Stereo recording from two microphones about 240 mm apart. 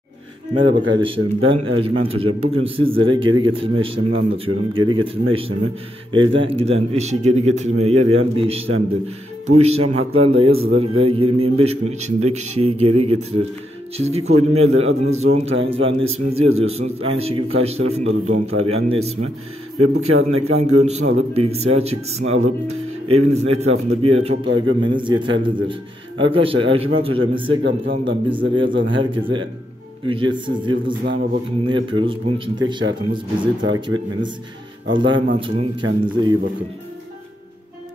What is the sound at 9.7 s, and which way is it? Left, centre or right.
A man's voice, right.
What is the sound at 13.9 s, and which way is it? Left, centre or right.
A man's voice, right.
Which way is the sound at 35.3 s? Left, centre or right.
Right.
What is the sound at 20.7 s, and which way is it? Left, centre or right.
A man's voice, right.